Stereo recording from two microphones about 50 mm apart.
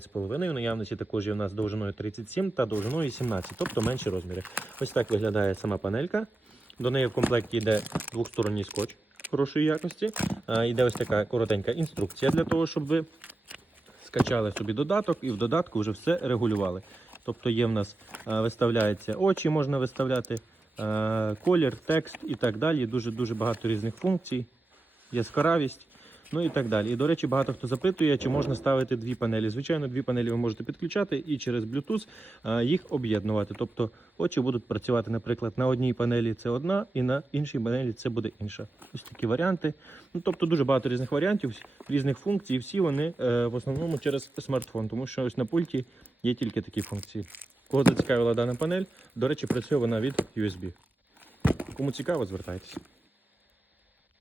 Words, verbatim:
з половиною. Наявності також є у нас довжиною тридцять сім та довжиною сімнадцять, тобто менші розміри. Ось так виглядає сама панелька. До неї в комплекті йде двохсторонній скотч хорошої якості. Йде ось така коротенька інструкція для того, щоб ви скачали собі додаток і в додатку вже все регулювали. Тобто є в нас, виставляється очі, можна виставляти, колір, текст і так далі. Дуже-дуже багато різних функцій, яскравість, ну і так далі. І, до речі, багато хто запитує, чи можна ставити дві панелі. Звичайно, дві панелі ви можете підключати і через Bluetooth їх об'єднувати. Тобто очі будуть працювати, наприклад, на одній панелі це одна, і на іншій панелі це буде інша. Ось такі варіанти. Ну, тобто дуже багато різних варіантів, різних функцій, всі вони е, в основному через смартфон, тому що ось на пульті є тільки такі функції. Кого зацікавила дана панель, до речі, працює вона від ю ес бі. Кому цікаво, звертайтеся.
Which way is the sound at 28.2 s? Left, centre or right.
Left.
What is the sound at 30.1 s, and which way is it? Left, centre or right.
Speech, centre.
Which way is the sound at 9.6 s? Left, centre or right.
Left.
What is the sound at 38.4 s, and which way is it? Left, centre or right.
A man's voice, left.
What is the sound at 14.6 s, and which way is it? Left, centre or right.
Speech, centre.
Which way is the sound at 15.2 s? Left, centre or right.
Left.